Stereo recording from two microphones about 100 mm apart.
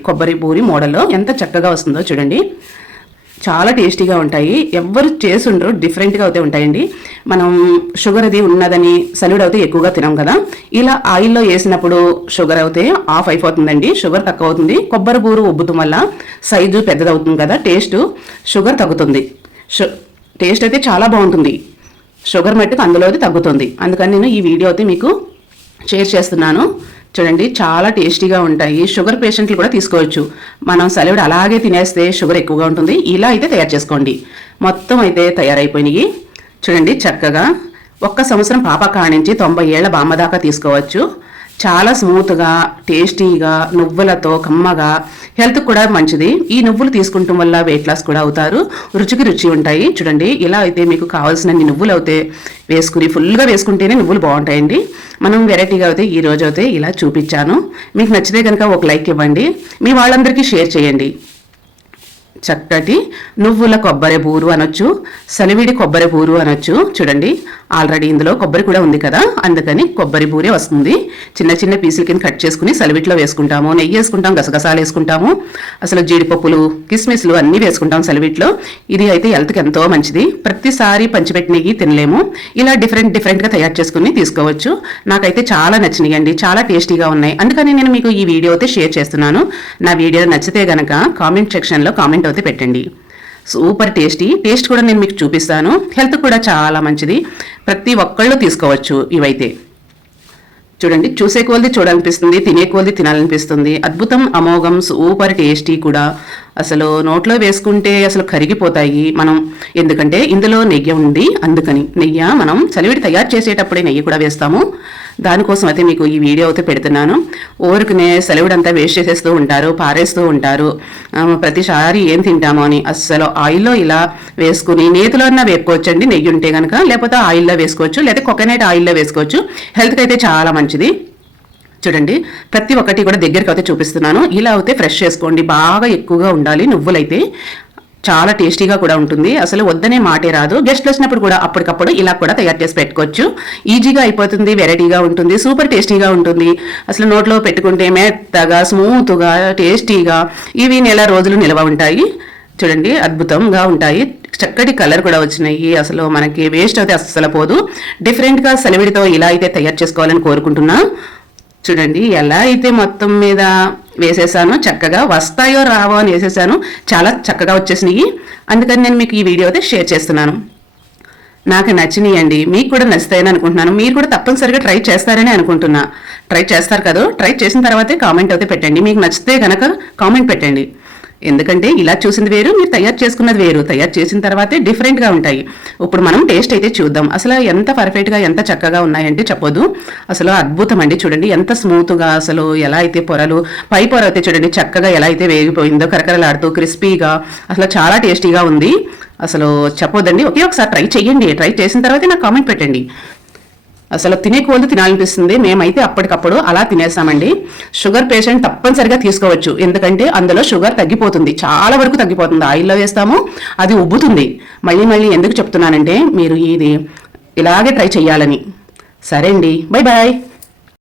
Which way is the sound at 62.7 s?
5° left (ahead or behind).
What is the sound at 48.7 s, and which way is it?
Speech, centre (ahead or behind).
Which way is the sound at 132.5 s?
5° left (ahead or behind).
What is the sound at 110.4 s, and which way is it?
Speech, centre (ahead or behind).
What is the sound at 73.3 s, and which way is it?
Speech, 10° left (ahead or behind).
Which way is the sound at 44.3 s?
15° left (ahead or behind).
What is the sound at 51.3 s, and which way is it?
Speech, 5° left (ahead or behind).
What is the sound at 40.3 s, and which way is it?
Speech, 10° left (ahead or behind).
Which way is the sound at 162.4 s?
Centre (ahead or behind).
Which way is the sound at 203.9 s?
Centre (ahead or behind).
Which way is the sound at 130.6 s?
5° right (ahead or behind).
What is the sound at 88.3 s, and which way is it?
Speech, 5° left (ahead or behind).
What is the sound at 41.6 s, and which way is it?
Speech, 30° left (ahead or behind).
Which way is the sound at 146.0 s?
10° left (ahead or behind).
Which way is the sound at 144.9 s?
5° left (ahead or behind).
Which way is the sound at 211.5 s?
10° left (ahead or behind).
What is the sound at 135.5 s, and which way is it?
Speech, 20° left (ahead or behind).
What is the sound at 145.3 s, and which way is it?
Speech, 5° right (ahead or behind).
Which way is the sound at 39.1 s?
10° left (ahead or behind).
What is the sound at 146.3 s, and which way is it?
Speech, 5° right (ahead or behind).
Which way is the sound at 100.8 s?
5° left (ahead or behind).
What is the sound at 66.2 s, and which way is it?
Speech, 10° left (ahead or behind).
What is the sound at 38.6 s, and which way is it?
Speech, 30° left (ahead or behind).